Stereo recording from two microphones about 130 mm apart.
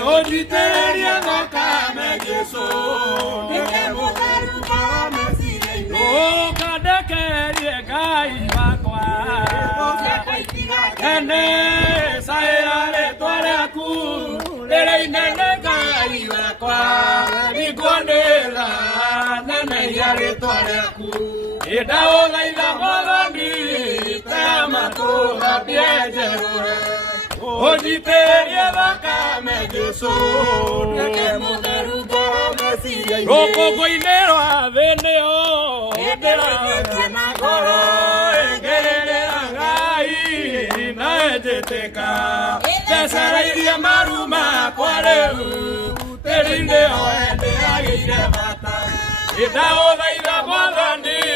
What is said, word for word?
Oditeria no kame so. Eke bukaru kame sile. O kadeke kai bakwa. Ene saera le toare ku. Ere inene kai bakwa. Ikondela nene yare toare ku. Ida ola ida mogami tamato la piejero. Oditeria no kame so. Eke bukaru kame sile. Roko goinero aveneo. Edera na goro. Egere ngai na jeteka. Desarairia maruma kwareu. Terinde oende agire mata. Ida ola ida mogami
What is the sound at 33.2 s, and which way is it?
Music, 5° left (ahead or behind).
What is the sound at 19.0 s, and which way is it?
Chant, centre (ahead or behind).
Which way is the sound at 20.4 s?
30° left (ahead or behind).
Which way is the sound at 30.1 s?
30° left (ahead or behind).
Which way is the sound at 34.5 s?
40° right (ahead or behind).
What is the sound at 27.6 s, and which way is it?
Music, 5° right (ahead or behind).